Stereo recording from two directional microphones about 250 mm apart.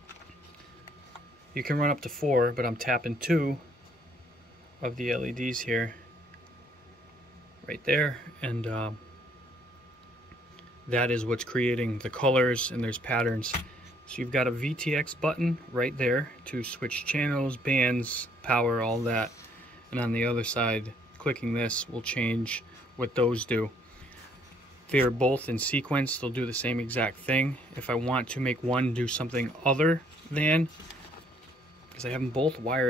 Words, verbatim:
You can run up to four, but I'm tapping two of the L E Ds here, right there, and uh, that is what's creating the colors, and there's patterns. So you've got a V T X button right there to switch channels, bands, power, all that. And on the other side, clicking this will change what those do. They're both in sequence, they'll do the same exact thing. If I want to make one do something other than, because I have them both wired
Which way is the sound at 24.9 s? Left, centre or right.
Centre.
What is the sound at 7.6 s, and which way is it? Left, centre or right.
Speech, centre.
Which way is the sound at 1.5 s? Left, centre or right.
Right.